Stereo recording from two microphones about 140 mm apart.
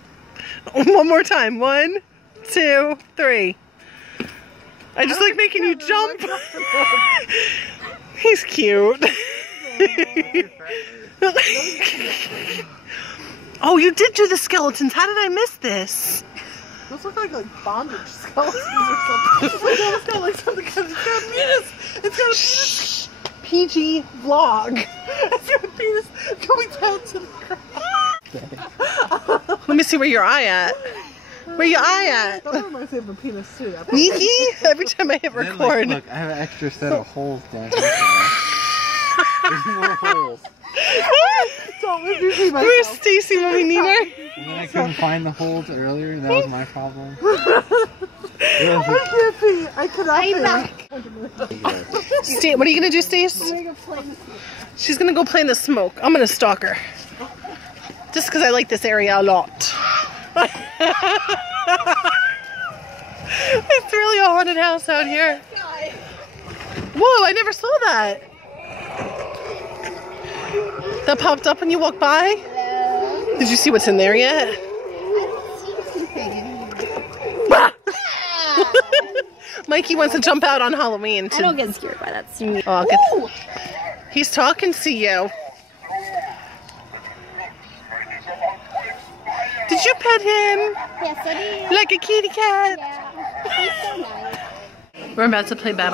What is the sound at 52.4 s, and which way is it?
Speech, 5° right (ahead or behind).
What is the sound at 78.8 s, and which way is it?
Speech, 5° left (ahead or behind).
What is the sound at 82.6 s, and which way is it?
Speech, 5° right (ahead or behind).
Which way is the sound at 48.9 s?
15° left (ahead or behind).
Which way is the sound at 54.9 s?
25° left (ahead or behind).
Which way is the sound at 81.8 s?
30° right (ahead or behind).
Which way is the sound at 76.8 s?
30° left (ahead or behind).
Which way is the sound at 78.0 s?
45° right (ahead or behind).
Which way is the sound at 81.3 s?
45° right (ahead or behind).